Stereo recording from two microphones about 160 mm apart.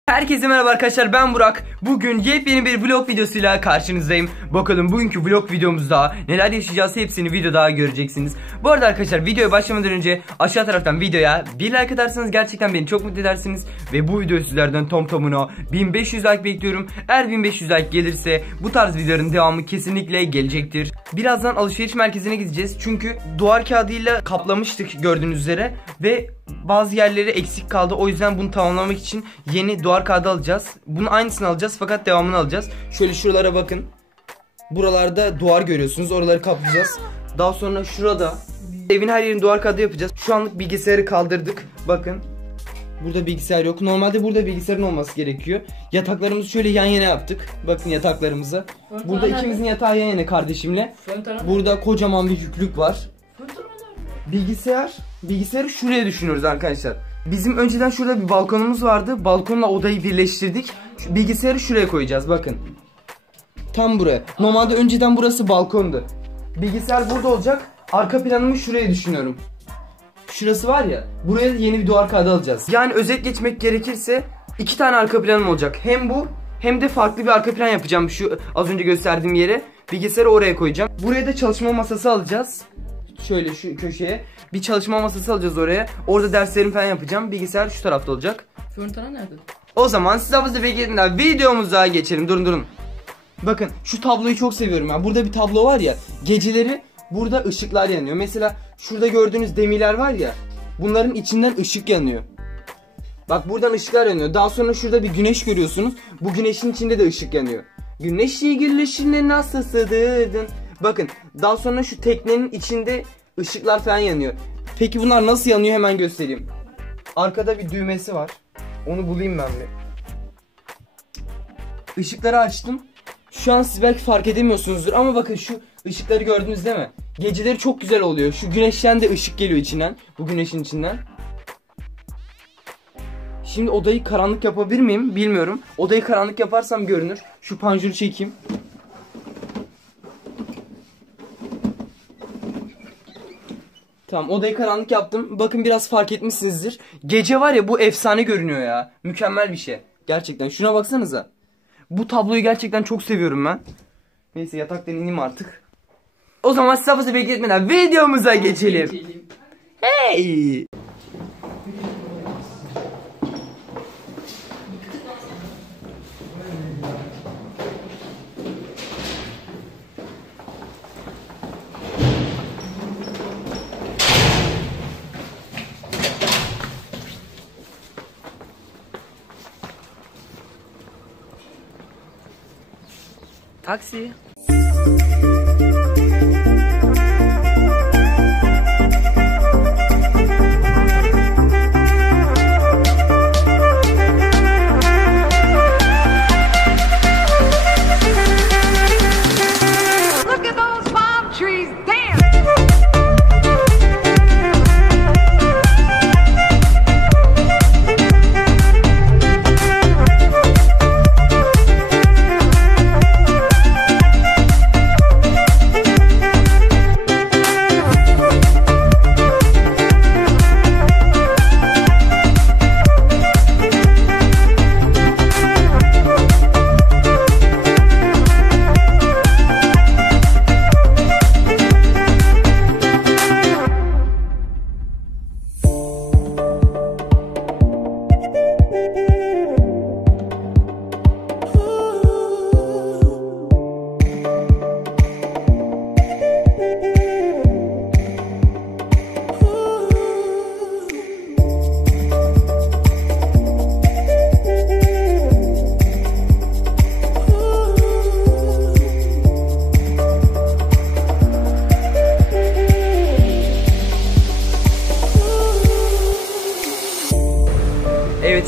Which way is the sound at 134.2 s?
30° left (ahead or behind).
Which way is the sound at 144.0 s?
40° left (ahead or behind).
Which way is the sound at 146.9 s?
5° right (ahead or behind).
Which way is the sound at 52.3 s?
25° left (ahead or behind).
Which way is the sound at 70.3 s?
45° left (ahead or behind).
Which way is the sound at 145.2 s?
40° left (ahead or behind).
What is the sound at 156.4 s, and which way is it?
Speech, 10° right (ahead or behind).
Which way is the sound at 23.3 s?
5° right (ahead or behind).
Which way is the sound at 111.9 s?
20° left (ahead or behind).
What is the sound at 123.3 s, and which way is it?
Speech, 45° left (ahead or behind).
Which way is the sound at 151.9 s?
5° right (ahead or behind).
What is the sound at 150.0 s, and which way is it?
Speech, 35° left (ahead or behind).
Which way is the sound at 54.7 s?
25° left (ahead or behind).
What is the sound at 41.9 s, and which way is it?
Speech, 10° left (ahead or behind).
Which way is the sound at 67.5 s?
15° left (ahead or behind).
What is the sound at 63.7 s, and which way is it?
Speech, 40° left (ahead or behind).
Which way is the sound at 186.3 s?
Centre (ahead or behind).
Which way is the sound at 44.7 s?
40° left (ahead or behind).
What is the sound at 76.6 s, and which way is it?
Speech, 5° right (ahead or behind).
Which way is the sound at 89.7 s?
20° right (ahead or behind).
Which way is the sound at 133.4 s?
35° left (ahead or behind).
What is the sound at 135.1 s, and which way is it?
Speech, 10° right (ahead or behind).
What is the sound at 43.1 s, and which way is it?
Speech, 45° left (ahead or behind).